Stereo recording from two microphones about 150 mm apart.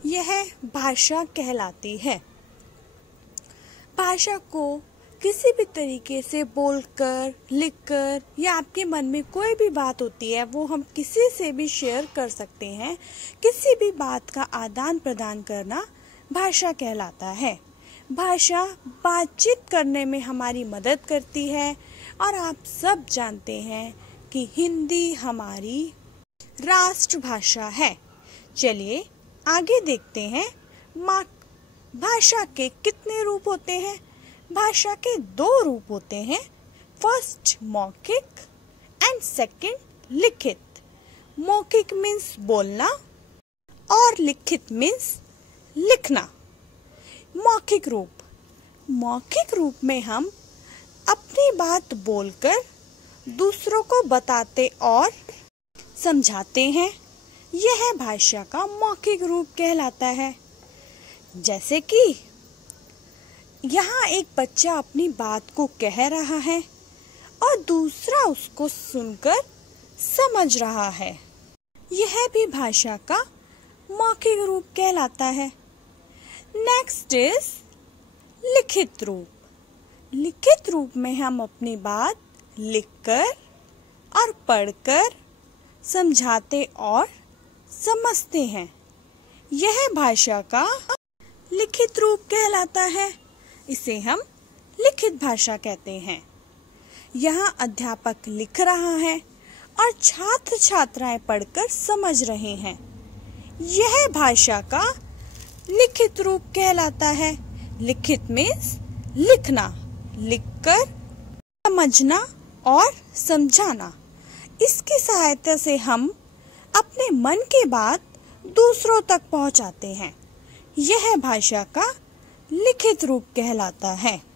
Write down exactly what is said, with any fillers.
यह भाषा कहलाती है। भाषा को किसी भी तरीके से बोलकर, लिखकर या आपके मन में कोई भी बात होती है वो हम किसी से भी शेयर कर सकते हैं। किसी भी बात का आदान प्रदान करना भाषा कहलाता है। भाषा बातचीत करने में हमारी मदद करती है और आप सब जानते हैं कि हिंदी हमारी राष्ट्रभाषा है। चलिए आगे देखते हैं भाषा के कितने रूप होते हैं। भाषा के दो रूप होते हैं, फर्स्ट मौखिक एंड सेकंड लिखित। मौखिक मीन्स बोलना और लिखित मीन्स लिखना। मौखिक रूप, मौखिक रूप में हम अपनी बात बोलकर दूसरों को बताते और समझाते हैं। यह भाषा का मौखिक रूप कहलाता है। जैसे कि यहाँ एक बच्चा अपनी बात को कह रहा है और दूसरा उसको सुनकर समझ रहा है। यह भी भाषा का मौखिक रूप कहलाता है। नेक्स्ट इज लिखित रूप। लिखित रूप में हम अपनी बात लिखकर और पढ़कर समझाते और समझते हैं। यह भाषा का लिखित रूप कहलाता है। इसे हम लिखित भाषा कहते हैं। यहाँ अध्यापक लिख रहा है और छात्र छात्राएं पढ़कर समझ रहे हैं। यह भाषा का लिखित रूप कहलाता है। लिखित मीन्स लिखना, लिखकर समझना और समझाना। इसकी सहायता से हम अपने मन की बात दूसरों तक पहुंचाते हैं। यह भाषा का लिखित रूप कहलाता है।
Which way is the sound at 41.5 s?
20° left (ahead or behind).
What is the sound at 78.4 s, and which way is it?
A woman's voice, 25° left (ahead or behind).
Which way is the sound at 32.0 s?
15° left (ahead or behind).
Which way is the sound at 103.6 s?
20° left (ahead or behind).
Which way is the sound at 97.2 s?
25° left (ahead or behind).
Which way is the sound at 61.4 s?
25° left (ahead or behind).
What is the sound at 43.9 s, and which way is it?
A woman's voice, 20° left (ahead or behind).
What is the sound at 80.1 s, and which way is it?
A woman's voice, 20° left (ahead or behind).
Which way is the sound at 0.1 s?
25° left (ahead or behind).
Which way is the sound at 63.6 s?
20° left (ahead or behind).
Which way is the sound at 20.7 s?
15° left (ahead or behind).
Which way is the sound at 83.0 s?
25° left (ahead or behind).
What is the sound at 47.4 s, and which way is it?
Speech, 25° left (ahead or behind).